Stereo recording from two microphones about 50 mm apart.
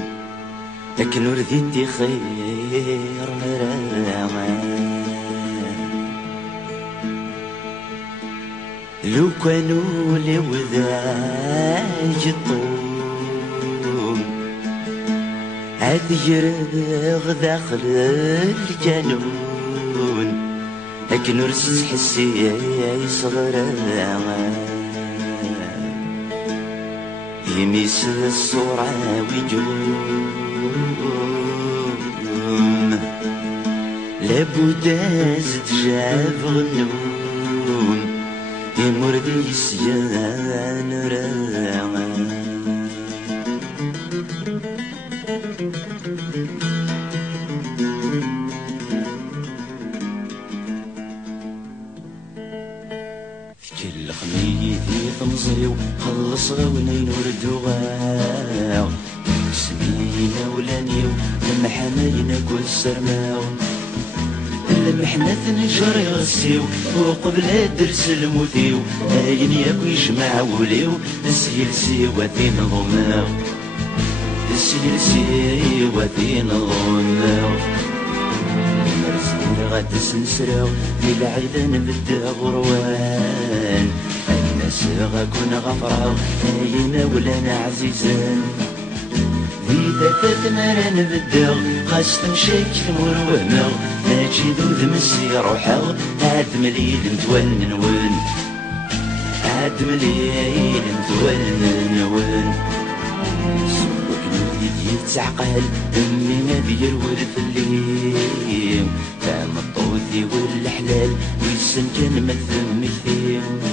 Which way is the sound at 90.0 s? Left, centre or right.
Right.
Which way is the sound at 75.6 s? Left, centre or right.
Right.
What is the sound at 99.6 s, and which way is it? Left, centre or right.
Music, right.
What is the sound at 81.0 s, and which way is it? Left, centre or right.
Speech, right.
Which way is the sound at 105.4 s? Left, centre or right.
Right.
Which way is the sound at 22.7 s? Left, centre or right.
Right.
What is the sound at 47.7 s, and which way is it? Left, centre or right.
Music, right.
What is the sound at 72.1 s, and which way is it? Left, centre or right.
Music, right.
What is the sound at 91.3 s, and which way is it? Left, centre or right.
Music, right.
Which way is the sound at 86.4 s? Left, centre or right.
Right.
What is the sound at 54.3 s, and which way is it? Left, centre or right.
Music, right.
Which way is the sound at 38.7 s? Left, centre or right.
Right.